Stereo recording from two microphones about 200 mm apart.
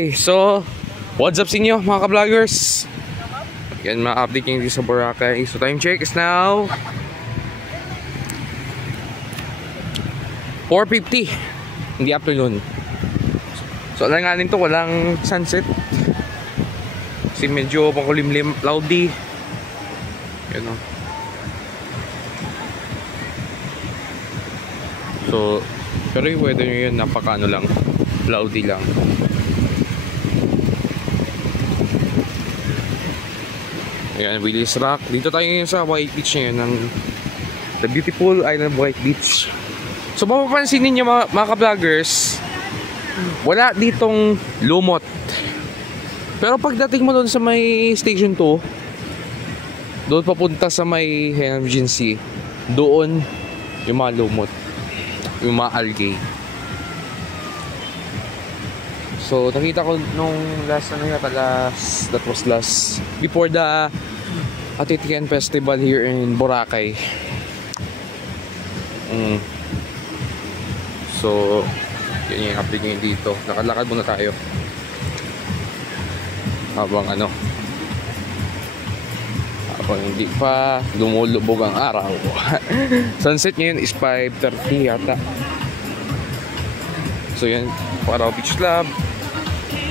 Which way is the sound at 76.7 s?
20° left (ahead or behind).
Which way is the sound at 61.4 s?
15° left (ahead or behind).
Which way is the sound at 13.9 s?
5° left (ahead or behind).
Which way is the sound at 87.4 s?
30° left (ahead or behind).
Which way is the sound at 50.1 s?
25° left (ahead or behind).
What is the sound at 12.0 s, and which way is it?
Speech, 30° left (ahead or behind).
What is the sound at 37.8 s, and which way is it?
Speech, 15° left (ahead or behind).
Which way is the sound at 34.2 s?
20° left (ahead or behind).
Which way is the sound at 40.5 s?
Centre (ahead or behind).